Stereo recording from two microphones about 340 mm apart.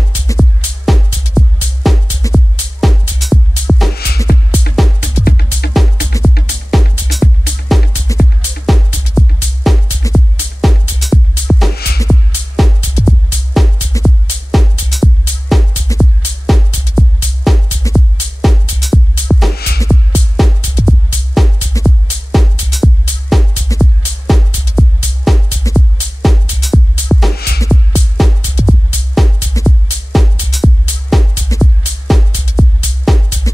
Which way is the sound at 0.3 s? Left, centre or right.
Centre.